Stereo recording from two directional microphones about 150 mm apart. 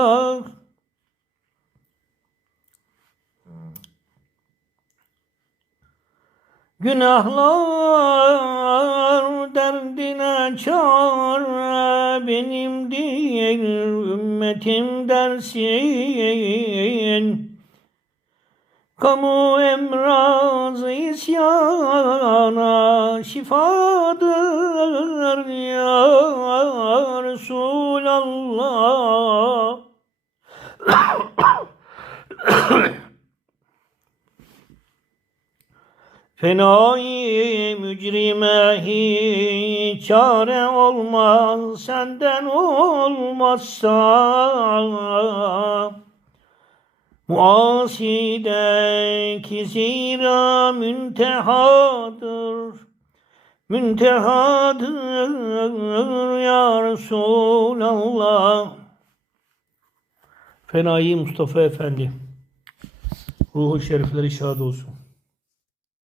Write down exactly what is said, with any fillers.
Günahlar derdine çare benim değil, ümmetim dersin. Kamu emrazı isyana şifadır ya Resulallah. Fenai mücrime hiç çare olmaz, senden olmazsa. Muasideki zira müntehadır, müntehadır ya Resulallah. Fenai Mustafa Efendi ruhu şerifleri şad olsun.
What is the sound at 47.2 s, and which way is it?
Mantra, 40° left (ahead or behind).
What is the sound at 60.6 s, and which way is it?
Speech, 45° left (ahead or behind).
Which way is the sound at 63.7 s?
40° left (ahead or behind).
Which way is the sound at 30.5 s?
40° left (ahead or behind).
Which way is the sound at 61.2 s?
40° left (ahead or behind).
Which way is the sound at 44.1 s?
40° left (ahead or behind).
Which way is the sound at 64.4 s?
20° left (ahead or behind).